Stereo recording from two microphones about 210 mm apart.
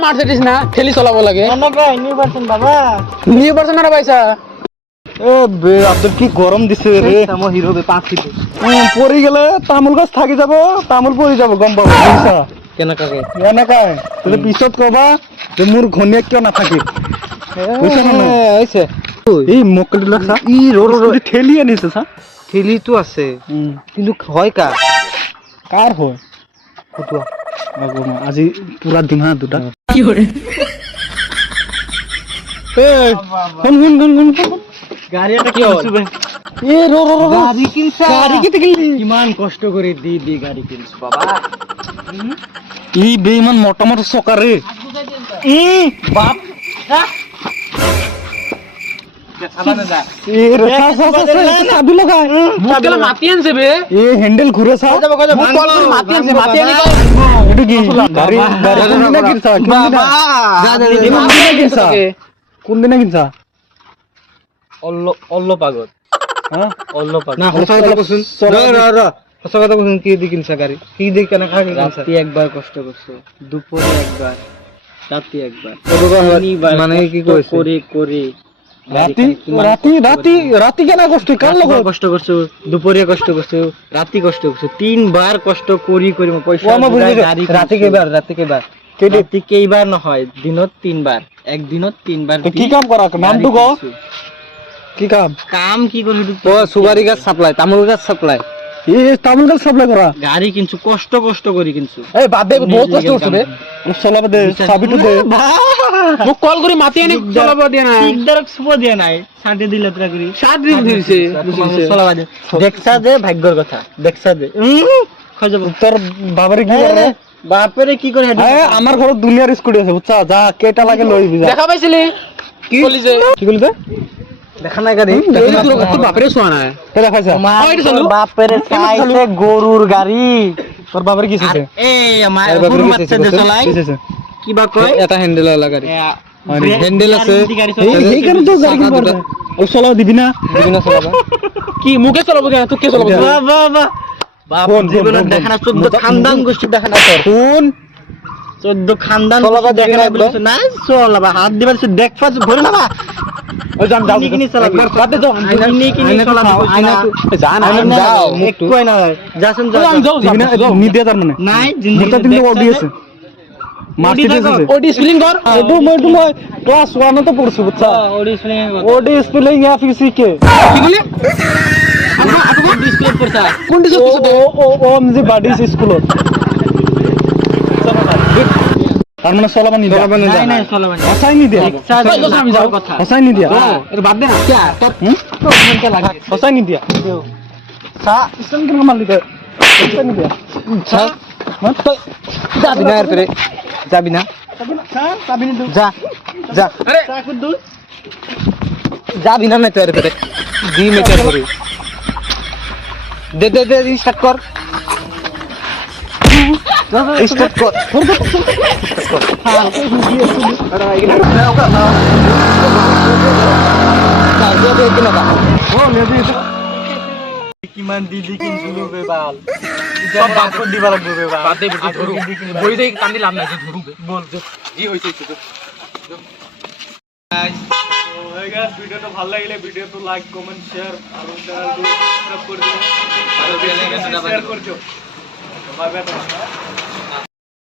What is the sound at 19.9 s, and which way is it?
Speech, 20° left (ahead or behind).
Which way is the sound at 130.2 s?
10° left (ahead or behind).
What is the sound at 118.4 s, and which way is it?
A man's voice, 45° left (ahead or behind).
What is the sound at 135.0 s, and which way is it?
Speech, 50° left (ahead or behind).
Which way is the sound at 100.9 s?
40° left (ahead or behind).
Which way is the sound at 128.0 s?
5° right (ahead or behind).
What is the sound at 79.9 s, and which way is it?
Speech, 50° left (ahead or behind).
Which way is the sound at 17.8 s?
45° left (ahead or behind).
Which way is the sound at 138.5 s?
50° left (ahead or behind).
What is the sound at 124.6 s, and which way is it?
Speech, 15° left (ahead or behind).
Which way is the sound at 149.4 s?
20° left (ahead or behind).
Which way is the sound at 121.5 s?
5° left (ahead or behind).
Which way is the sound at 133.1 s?
55° left (ahead or behind).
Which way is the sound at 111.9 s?
50° left (ahead or behind).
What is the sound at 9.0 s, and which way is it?
Speech, 30° left (ahead or behind).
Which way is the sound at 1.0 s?
20° right (ahead or behind).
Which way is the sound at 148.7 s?
30° left (ahead or behind).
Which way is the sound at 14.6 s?
50° left (ahead or behind).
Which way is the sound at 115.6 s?
45° left (ahead or behind).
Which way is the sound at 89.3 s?
70° left (ahead or behind).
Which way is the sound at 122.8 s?
20° left (ahead or behind).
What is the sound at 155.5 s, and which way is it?
Speech, 45° left (ahead or behind).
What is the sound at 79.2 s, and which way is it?
Speech, 30° left (ahead or behind).